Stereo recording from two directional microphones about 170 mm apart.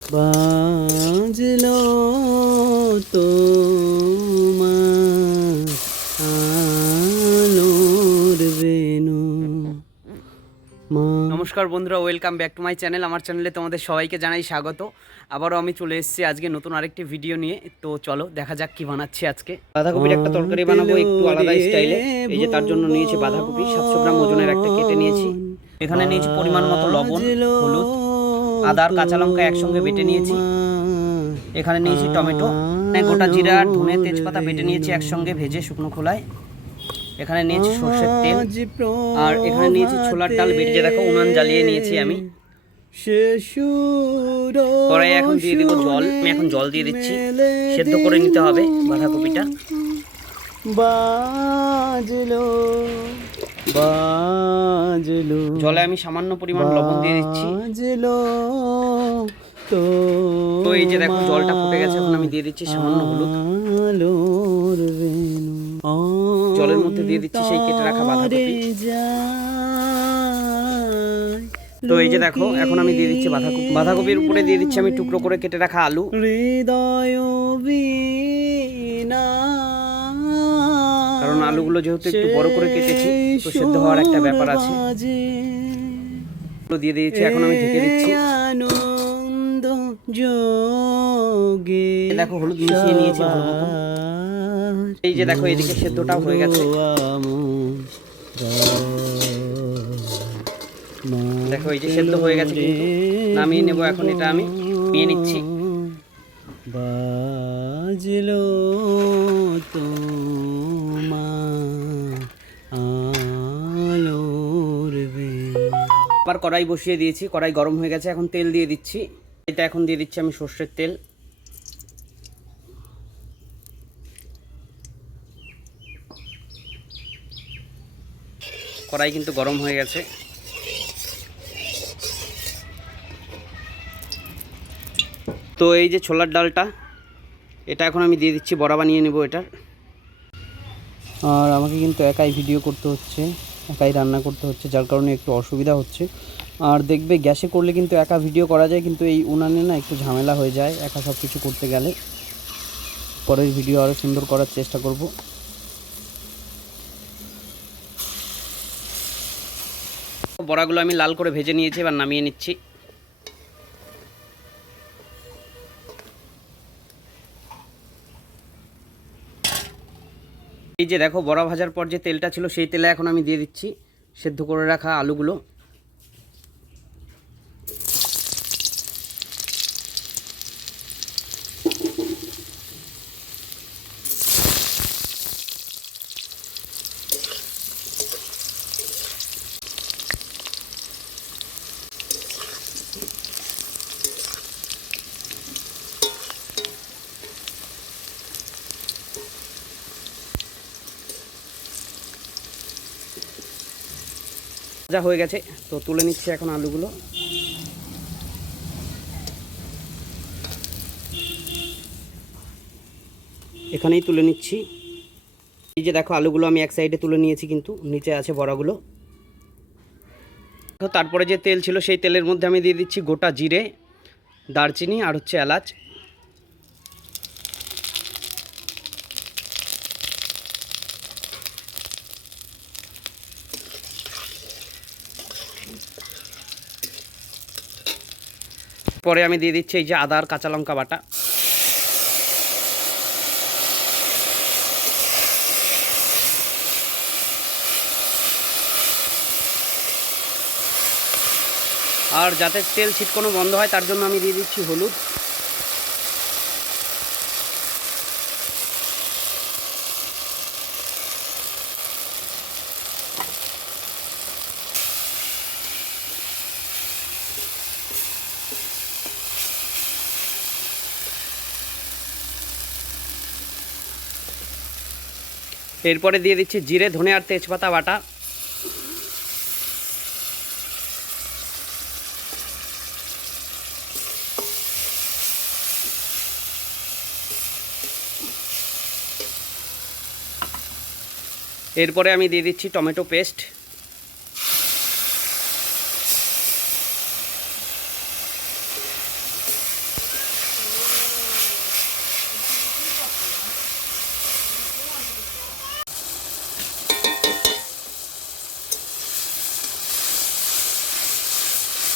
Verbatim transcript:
বাজলো তোমার আলোর বেনু। নমস্কার বন্ধুরা, welcome back to my channel. আমার চ্যানেলে তোমাদের সবাইকে জানাই স্বাগত। আবারও আমি চলে এসেছি আজকে নতুন আরেকটি ভিডিও নিয়ে। তো চলো দেখা যাক কি বানাচ্ছি আজকে। বাঁধাকপির একটা তরকারি বানাবো একটু আলাদা স্টাইলে। এই যে তার জন্য নিয়েছি বাঁধাকপি সাতশো গ্রাম ওজনের একটা কেটে নিয়েছি। এখানে নিয়েছি পরিমাণ মতো লবণ, হলুদ, আদা আর কাঁচা লঙ্কা একসঙ্গে বেটে নিয়েছি। এখানে নিয়েছি টমেটো, গোটা জিরা, ধনে, তেজপাতা বেটে নিয়েছি একসঙ্গে ভেজে শুকনো খোলায়। এখানে নিয়েছি সরষের তেল, আর এখানে নিয়েছি ছোলার ডাল বেটে, দেখো উনান জ্বালিয়ে নিয়েছি আমি। কড়াই এখন দিয়ে দিব জল। আমি এখন জল দিয়ে দিচ্ছি, সেদ্ধ করে নিতে হবে বাঁধাকপিটা। বাজলো বাজলো জলে আমি সামান্য পরিমাণ লবণ দিয়ে দিচ্ছি। তো এই যে দেখো জলটা ফুটে গেছে, এখন আমি দিয়ে দিচ্ছি সামান্য হলুদ। জলের মধ্যে দিয়ে দিচ্ছি সেই কেটে রাখা বাঁধাকপি। তো এই যে দেখো এখন আমি দিয়ে দিচ্ছি বাঁধাকপি। বাঁধাকপির উপরে দিয়ে দিচ্ছি আমি টুকরো করে কেটে রাখা আলু। কারণ আলুগুলো যেহেতু একটু বড় করে কেটেছি, তো সেদ্ধ হওয়ার একটা ব্যাপার আছে। দিয়ে দিয়েছি, এখন আমি ঢেকে দিচ্ছি। দেখো হলুদ মিশিয়ে নিয়েছি ভালো মতো। এই যে দেখো এদিকে সেদ্ধটাও হয়ে গেছে। দেখো এই যে সেদ্ধ হয়ে গেছে, কিন্তু নামিয়ে নেবো এখন। এটা আমি নিয়ে নিচ্ছি। বাজলো আবার কড়াই বসিয়ে দিয়েছি, কড়াই গরম হয়ে গেছে। এখন তেল দিয়ে দিচ্ছি। এটা এখন দিয়ে দিচ্ছি আমি সর্ষের তেল। কড়াই কিন্তু গরম হয়ে গেছে। তো এই যে ছোলার ডালটা, এটা এখন আমি দিয়ে দিচ্ছি, বড়া বানিয়ে নেব এটার। আর আমাকে কিন্তু একাই ভিডিও করতে হচ্ছে, একাই রান্না করতে হচ্ছে, যার কারণে একটু অসুবিধা হচ্ছে। আর দেখবে গ্যাসে করলে কিন্তু একা ভিডিও করা যায়, কিন্তু এই উনানে না একটু ঝামেলা হয়ে যায় একা সব কিছু করতে গেলে। পরের ভিডিও আরও সুন্দর করার চেষ্টা করব। বড়াগুলো আমি লাল করে ভেজে নিয়েছি, এবার নামিয়ে নিচ্ছি। এই যে দেখো বড়া ভাজার পর যে তেলটা ছিল, সেই তেলে এখন আমি দিয়ে দিচ্ছি সেদ্ধ করে রাখা আলুগুলো। যা হয়ে গেছে তো তুলে নিচ্ছি এখন আলুগুলো। এখানেই তুলে নিচ্ছি। এই যে দেখো আলুগুলো আমি এক সাইডে তুলে নিয়েছি, কিন্তু নিচে আছে বড়াগুলো। তারপরে যে তেল ছিল সেই তেলের মধ্যে আমি দিয়ে দিচ্ছি গোটা জিরে, দারচিনি আর হচ্ছে এলাচ। পরে আমি দিয়ে দিচ্ছি এই যে আদা আর কাঁচা লঙ্কা বাটা। আর যাতে তেল ছিটকানো বন্ধ হয় তার জন্য আমি দিয়ে দিচ্ছি হলুদ। এরপরে দিয়ে দিচ্ছি জিরে, ধনে আর তেজপাতা বাটা। এরপরে আমি দিয়ে দিচ্ছি টমেটো পেস্ট।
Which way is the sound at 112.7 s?
65° right (ahead or behind).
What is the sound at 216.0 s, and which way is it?
Speech, 5° right (ahead or behind).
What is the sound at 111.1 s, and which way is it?
Mantra, 55° right (ahead or behind).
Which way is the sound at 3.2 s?
70° right (ahead or behind).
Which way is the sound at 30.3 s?
65° right (ahead or behind).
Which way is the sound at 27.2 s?
70° right (ahead or behind).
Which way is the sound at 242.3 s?
30° right (ahead or behind).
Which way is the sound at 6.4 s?
55° right (ahead or behind).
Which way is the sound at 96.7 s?
50° right (ahead or behind).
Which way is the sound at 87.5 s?
65° right (ahead or behind).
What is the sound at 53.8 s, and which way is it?
Speech, 25° right (ahead or behind).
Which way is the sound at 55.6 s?
15° right (ahead or behind).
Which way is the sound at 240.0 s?
5° right (ahead or behind).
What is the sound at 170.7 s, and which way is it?
Speech, 5° right (ahead or behind).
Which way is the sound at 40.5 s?
65° right (ahead or behind).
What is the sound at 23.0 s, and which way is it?
Speech, 65° right (ahead or behind).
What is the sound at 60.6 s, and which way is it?
Speech, 5° right (ahead or behind).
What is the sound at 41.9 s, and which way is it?
Speech, centre (ahead or behind).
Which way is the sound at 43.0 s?
70° right (ahead or behind).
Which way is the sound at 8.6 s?
70° right (ahead or behind).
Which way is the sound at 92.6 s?
65° right (ahead or behind).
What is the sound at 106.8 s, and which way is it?
Mantra, 50° right (ahead or behind).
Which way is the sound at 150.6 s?
45° right (ahead or behind).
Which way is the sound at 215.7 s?
5° right (ahead or behind).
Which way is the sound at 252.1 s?
5° left (ahead or behind).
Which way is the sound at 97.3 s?
35° right (ahead or behind).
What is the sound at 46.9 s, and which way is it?
Mantra, 75° right (ahead or behind).